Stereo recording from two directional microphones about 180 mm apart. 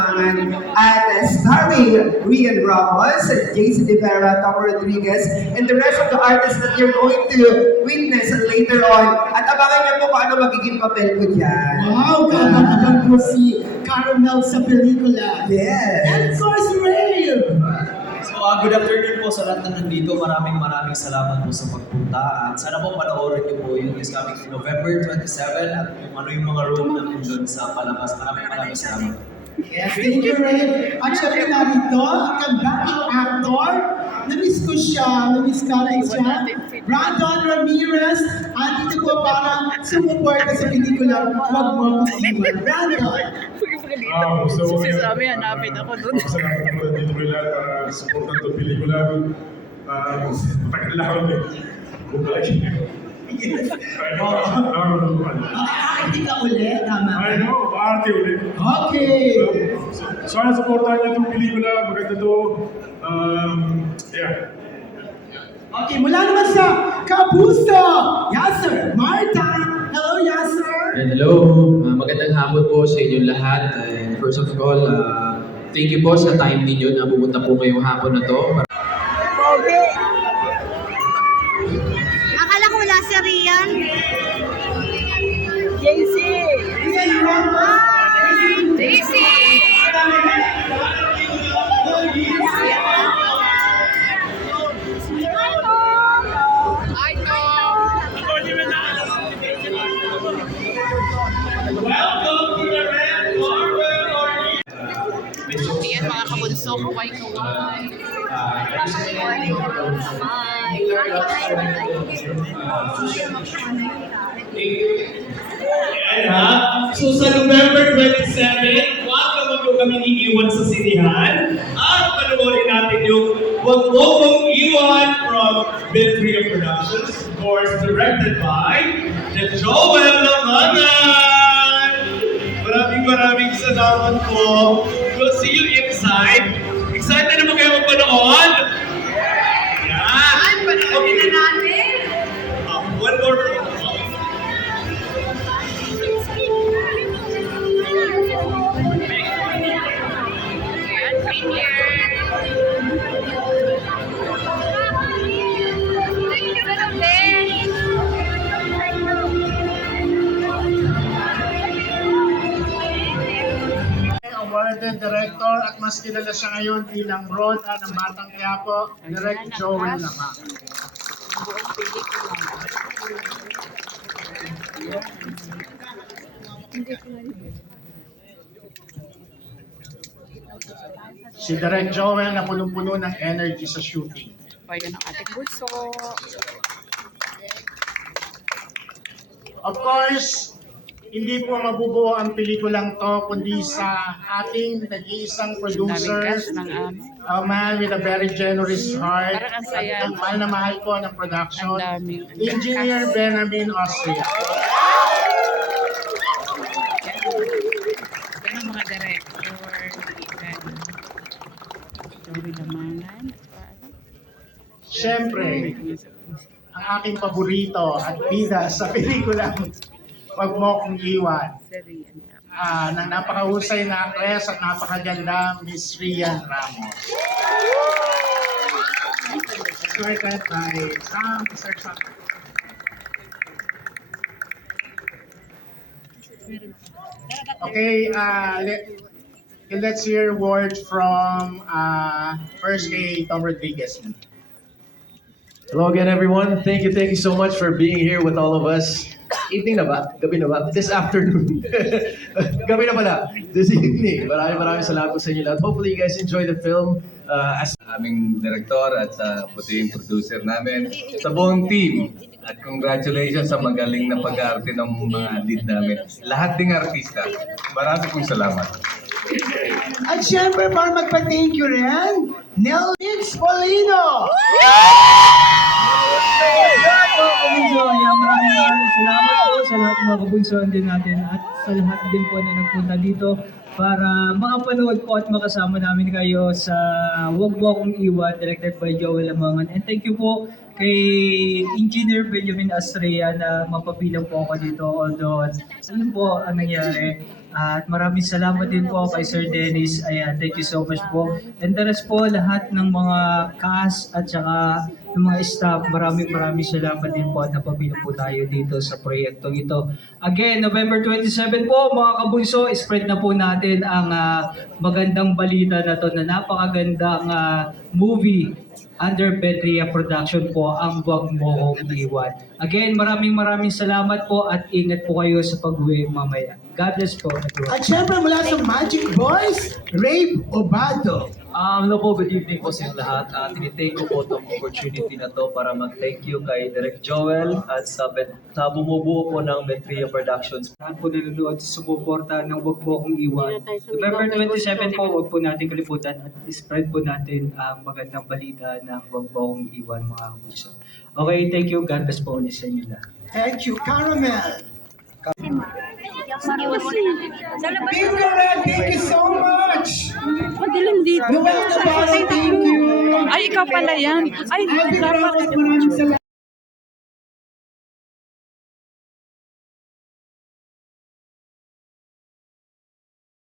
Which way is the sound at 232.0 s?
70° left (ahead or behind).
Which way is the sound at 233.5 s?
70° left (ahead or behind).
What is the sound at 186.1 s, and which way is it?
Speech, 30° left (ahead or behind).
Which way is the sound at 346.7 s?
40° left (ahead or behind).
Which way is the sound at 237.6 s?
5° right (ahead or behind).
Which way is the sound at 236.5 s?
45° left (ahead or behind).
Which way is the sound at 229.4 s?
10° right (ahead or behind).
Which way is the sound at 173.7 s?
10° right (ahead or behind).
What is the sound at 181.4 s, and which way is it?
A man's voice, 10° left (ahead or behind).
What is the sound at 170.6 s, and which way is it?
Water, 75° left (ahead or behind).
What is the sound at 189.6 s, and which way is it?
A man's voice, 10° left (ahead or behind).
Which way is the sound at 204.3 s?
Centre (ahead or behind).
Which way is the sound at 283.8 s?
15° left (ahead or behind).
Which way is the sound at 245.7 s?
5° right (ahead or behind).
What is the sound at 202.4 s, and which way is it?
A man's voice, 5° right (ahead or behind).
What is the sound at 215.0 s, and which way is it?
A man's voice, 15° left (ahead or behind).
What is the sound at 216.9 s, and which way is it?
A man's voice, 15° left (ahead or behind).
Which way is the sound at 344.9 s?
35° left (ahead or behind).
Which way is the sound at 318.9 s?
25° left (ahead or behind).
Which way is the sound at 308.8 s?
25° left (ahead or behind).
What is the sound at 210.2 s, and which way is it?
Fill, 5° right (ahead or behind).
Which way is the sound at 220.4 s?
10° left (ahead or behind).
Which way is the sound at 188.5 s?
75° left (ahead or behind).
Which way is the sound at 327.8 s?
25° left (ahead or behind).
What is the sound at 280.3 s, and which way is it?
A man's voice, 15° left (ahead or behind).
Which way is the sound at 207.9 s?
Centre (ahead or behind).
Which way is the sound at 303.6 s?
25° left (ahead or behind).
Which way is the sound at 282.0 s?
30° right (ahead or behind).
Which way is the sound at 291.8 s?
15° left (ahead or behind).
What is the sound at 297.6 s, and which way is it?
A man's voice, 15° left (ahead or behind).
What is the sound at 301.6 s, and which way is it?
A man's voice, 15° left (ahead or behind).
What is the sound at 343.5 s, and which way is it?
A man's voice, 10° left (ahead or behind).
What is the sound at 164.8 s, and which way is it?
Speech, 15° left (ahead or behind).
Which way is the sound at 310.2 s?
25° left (ahead or behind).